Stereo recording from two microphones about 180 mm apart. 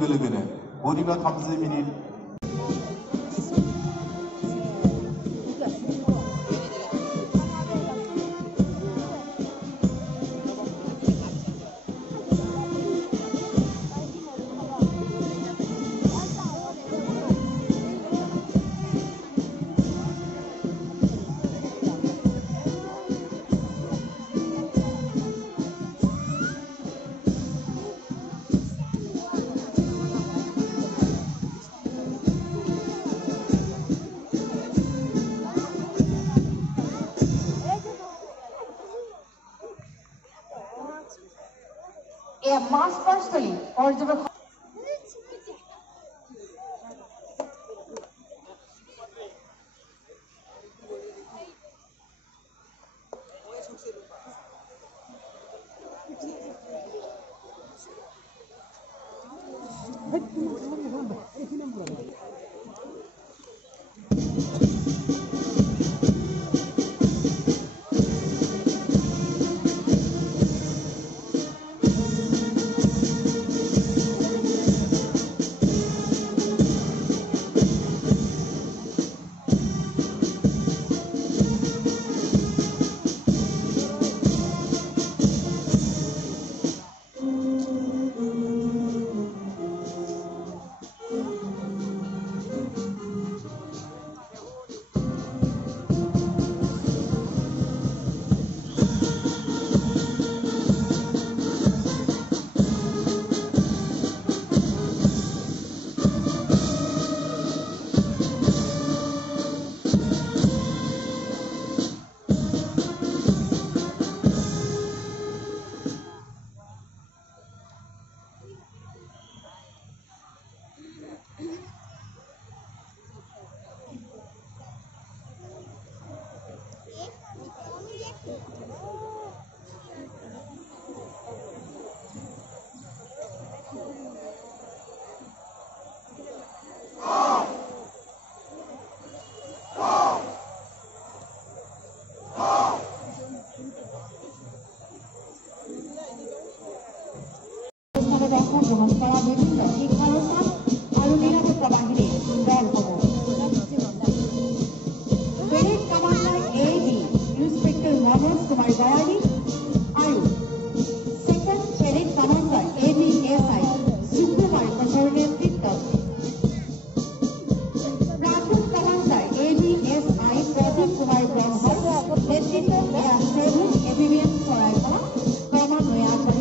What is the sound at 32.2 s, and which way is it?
Music, 60° right (ahead or behind).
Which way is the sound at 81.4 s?
40° right (ahead or behind).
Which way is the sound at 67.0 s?
40° right (ahead or behind).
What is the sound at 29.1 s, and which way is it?
Music, 50° right (ahead or behind).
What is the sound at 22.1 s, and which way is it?
Music, 45° right (ahead or behind).